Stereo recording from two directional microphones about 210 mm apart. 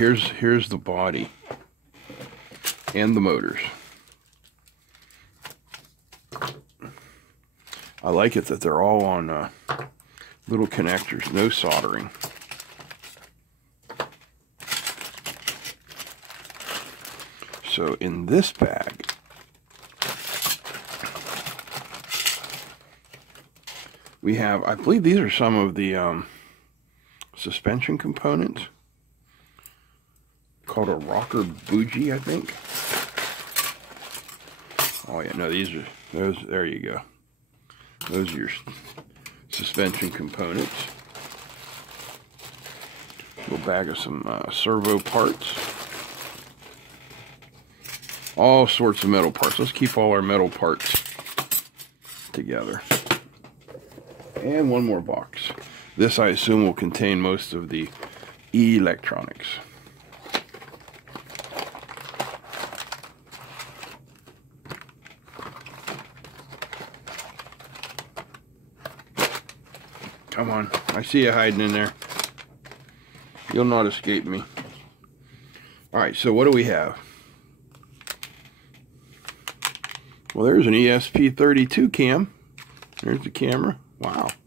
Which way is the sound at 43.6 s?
25° right (ahead or behind).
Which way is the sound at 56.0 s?
40° right (ahead or behind).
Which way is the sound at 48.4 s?
45° right (ahead or behind).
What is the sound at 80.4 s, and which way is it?
Speech, 30° right (ahead or behind).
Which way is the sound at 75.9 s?
45° right (ahead or behind).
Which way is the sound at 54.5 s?
45° right (ahead or behind).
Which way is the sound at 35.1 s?
45° right (ahead or behind).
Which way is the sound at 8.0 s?
40° right (ahead or behind).